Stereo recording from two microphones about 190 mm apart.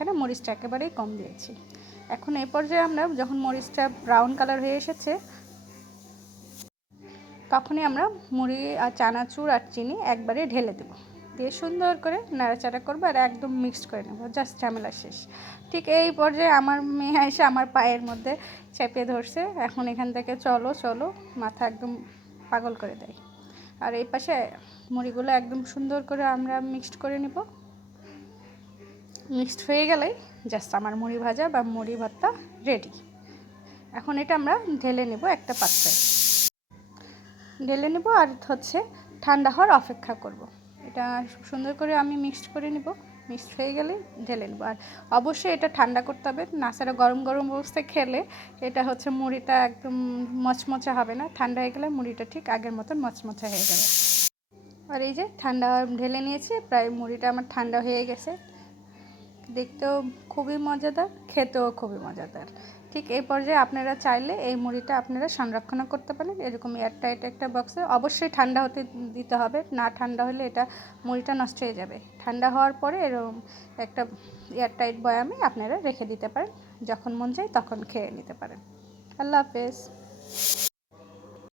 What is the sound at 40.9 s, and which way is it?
A woman's voice, 10° right (ahead or behind).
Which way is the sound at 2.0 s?
10° right (ahead or behind).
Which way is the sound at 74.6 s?
15° right (ahead or behind).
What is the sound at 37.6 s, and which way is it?
A woman's voice, 15° right (ahead or behind).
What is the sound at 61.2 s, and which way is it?
A woman's voice, 10° right (ahead or behind).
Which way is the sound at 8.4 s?
10° right (ahead or behind).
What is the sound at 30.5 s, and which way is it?
A woman's voice, 5° right (ahead or behind).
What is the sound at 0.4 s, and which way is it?
A woman's voice, 10° right (ahead or behind).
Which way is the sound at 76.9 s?
5° right (ahead or behind).